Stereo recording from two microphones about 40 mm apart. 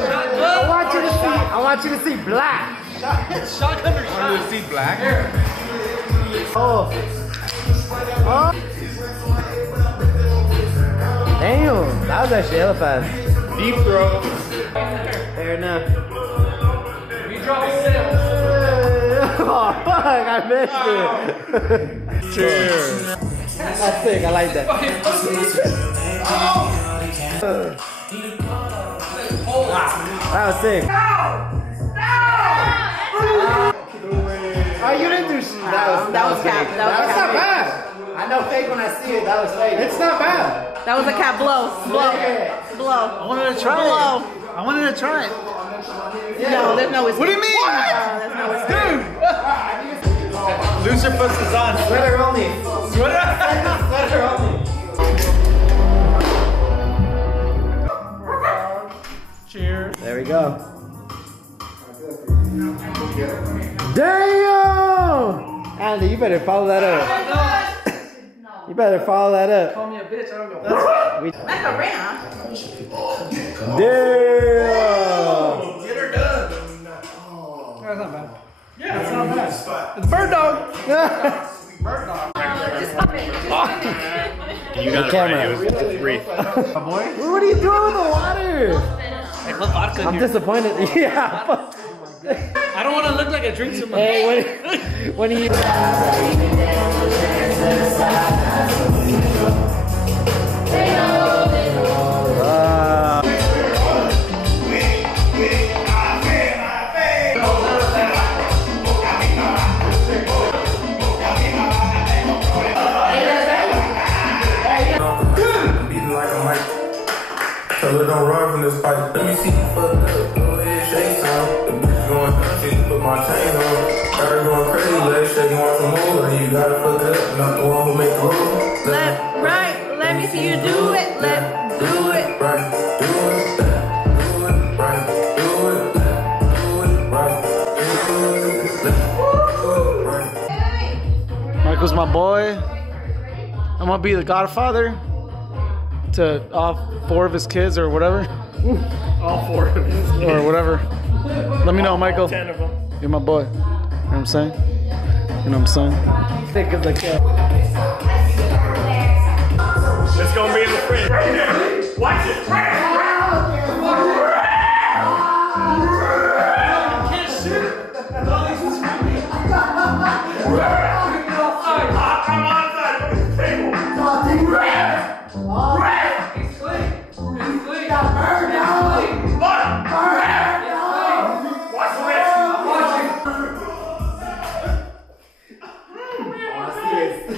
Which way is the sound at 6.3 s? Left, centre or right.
Right.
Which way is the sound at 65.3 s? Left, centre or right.
Right.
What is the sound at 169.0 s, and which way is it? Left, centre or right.
Music, centre.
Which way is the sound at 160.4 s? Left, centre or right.
Right.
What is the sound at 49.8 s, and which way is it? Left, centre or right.
Music, right.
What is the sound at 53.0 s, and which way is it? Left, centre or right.
Speech, centre.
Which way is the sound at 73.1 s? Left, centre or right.
Right.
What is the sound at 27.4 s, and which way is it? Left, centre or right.
A woman's voice, right.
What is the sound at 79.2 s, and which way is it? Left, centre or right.
Music, right.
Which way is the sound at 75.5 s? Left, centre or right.
Centre.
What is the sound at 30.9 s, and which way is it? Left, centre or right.
A woman's voice, right.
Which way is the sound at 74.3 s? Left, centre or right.
Right.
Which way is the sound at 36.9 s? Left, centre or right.
Right.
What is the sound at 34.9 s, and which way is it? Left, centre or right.
A woman's voice, right.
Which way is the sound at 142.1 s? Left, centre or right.
Centre.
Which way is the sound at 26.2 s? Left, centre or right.
Right.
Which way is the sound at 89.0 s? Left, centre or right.
Right.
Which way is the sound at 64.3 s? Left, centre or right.
Right.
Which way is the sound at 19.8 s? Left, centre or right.
Right.